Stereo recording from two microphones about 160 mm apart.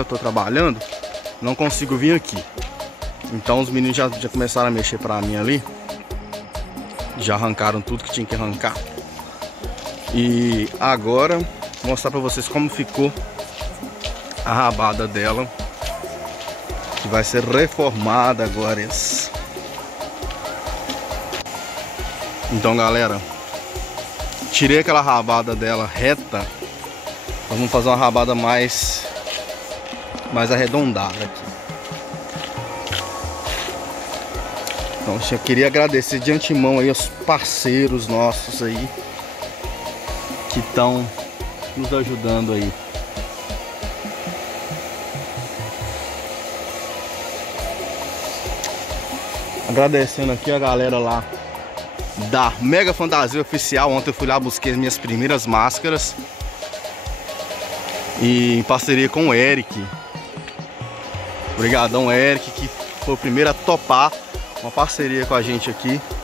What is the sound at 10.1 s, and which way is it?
Speech, 5° right (ahead or behind).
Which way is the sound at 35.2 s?
Centre (ahead or behind).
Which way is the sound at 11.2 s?
Centre (ahead or behind).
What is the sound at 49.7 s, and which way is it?
Speech, 20° right (ahead or behind).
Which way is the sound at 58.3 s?
Centre (ahead or behind).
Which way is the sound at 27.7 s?
Centre (ahead or behind).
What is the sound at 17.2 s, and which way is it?
Speech, 20° right (ahead or behind).